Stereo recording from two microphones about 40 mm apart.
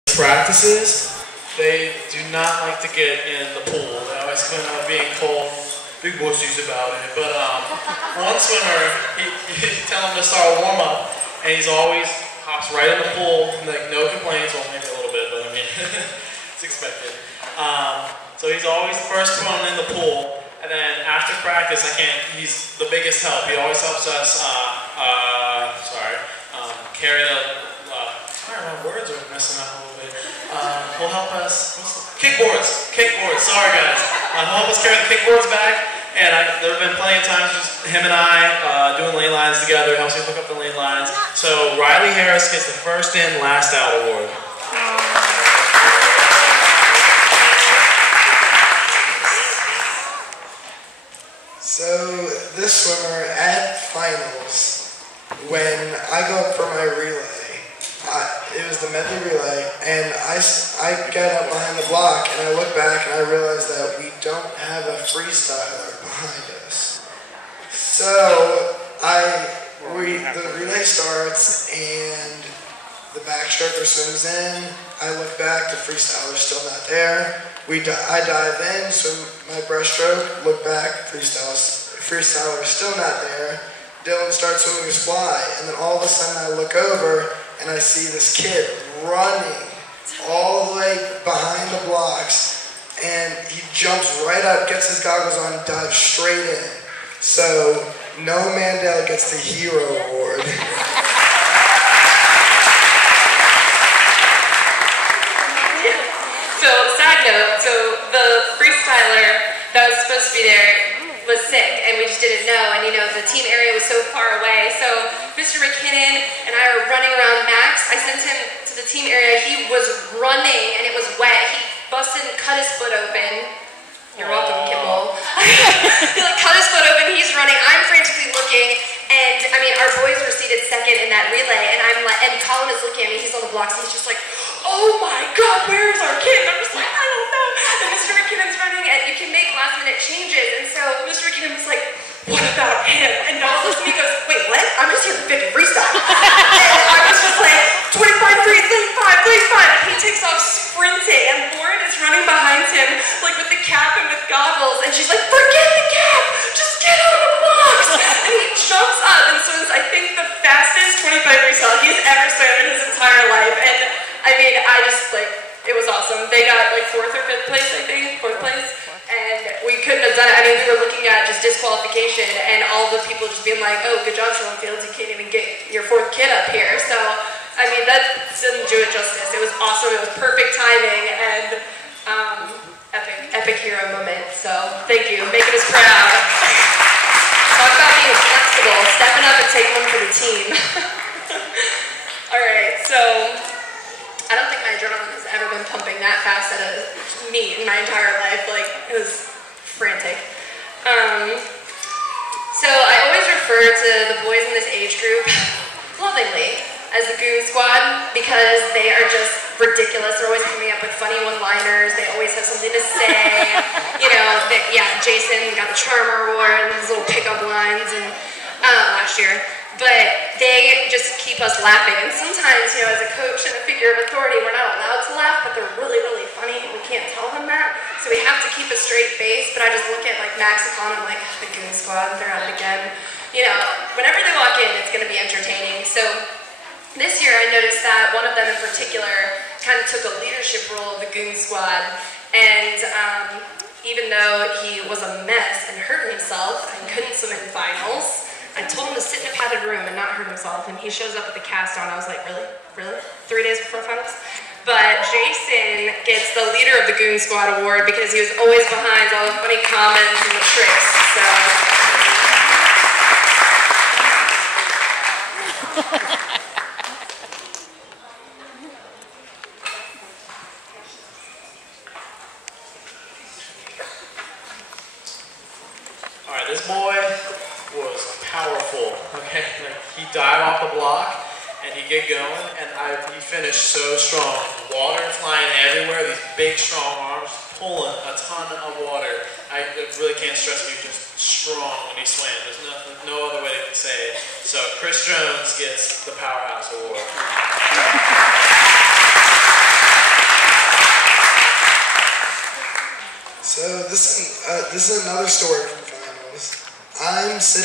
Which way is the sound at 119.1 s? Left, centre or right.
Right.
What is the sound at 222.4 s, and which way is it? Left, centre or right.
A man's voice, centre.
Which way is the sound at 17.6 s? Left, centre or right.
Right.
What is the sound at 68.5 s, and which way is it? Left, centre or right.
A man's voice, right.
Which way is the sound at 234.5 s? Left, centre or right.
Right.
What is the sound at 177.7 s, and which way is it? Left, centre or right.
A man's voice, centre.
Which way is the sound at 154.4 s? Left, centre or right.
Centre.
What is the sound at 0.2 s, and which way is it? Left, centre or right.
Speech, right.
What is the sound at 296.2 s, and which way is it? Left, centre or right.
Speech, centre.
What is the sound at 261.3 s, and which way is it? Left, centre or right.
Applause, centre.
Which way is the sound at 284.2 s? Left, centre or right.
Right.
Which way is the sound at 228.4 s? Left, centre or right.
Right.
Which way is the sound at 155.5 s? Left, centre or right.
Right.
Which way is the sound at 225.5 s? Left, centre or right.
Right.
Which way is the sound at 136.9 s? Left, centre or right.
Right.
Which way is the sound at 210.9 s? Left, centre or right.
Right.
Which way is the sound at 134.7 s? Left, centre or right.
Right.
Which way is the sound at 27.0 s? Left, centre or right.
Right.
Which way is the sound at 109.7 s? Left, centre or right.
Right.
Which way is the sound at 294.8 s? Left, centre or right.
Right.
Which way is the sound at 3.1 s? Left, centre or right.
Centre.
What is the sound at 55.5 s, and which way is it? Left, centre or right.
A man's voice, right.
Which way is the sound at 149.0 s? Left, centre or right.
Centre.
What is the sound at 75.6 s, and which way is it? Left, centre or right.
A man's voice, right.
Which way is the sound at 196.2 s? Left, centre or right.
Right.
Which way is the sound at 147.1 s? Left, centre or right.
Right.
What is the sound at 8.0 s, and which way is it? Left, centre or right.
A man's voice, right.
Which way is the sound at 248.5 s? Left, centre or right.
Centre.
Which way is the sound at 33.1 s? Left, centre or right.
Right.